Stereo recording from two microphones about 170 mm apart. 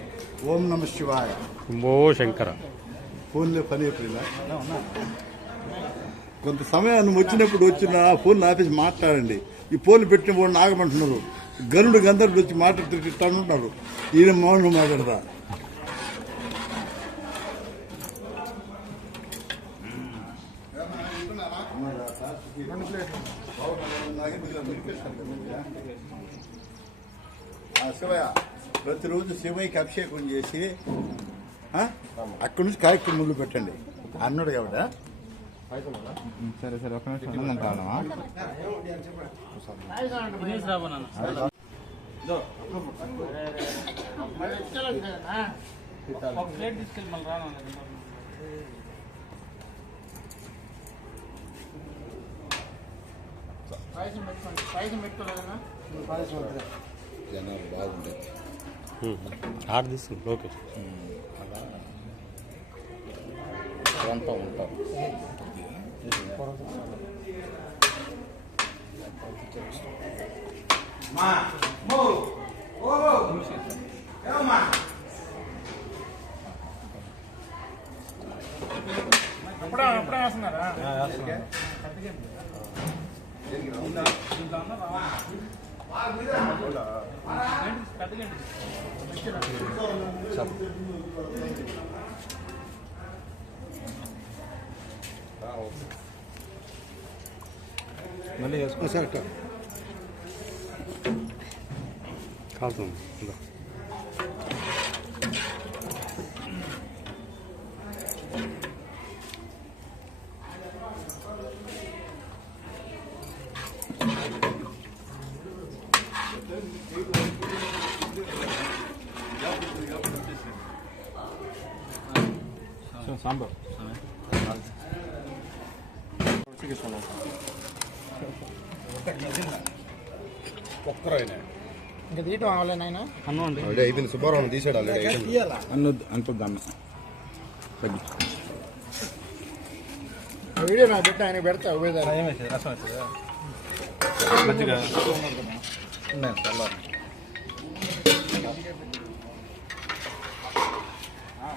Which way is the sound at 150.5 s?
10° left (ahead or behind).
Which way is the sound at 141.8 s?
65° right (ahead or behind).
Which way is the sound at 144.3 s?
5° right (ahead or behind).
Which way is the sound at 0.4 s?
20° right (ahead or behind).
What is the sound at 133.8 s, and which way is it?
Speech, 60° right (ahead or behind).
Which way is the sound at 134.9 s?
40° right (ahead or behind).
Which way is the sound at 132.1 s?
45° left (ahead or behind).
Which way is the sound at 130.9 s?
40° left (ahead or behind).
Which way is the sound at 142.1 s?
25° left (ahead or behind).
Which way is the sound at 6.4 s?
40° right (ahead or behind).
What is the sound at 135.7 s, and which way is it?
Speech, 45° left (ahead or behind).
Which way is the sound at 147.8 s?
35° right (ahead or behind).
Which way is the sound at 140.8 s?
60° right (ahead or behind).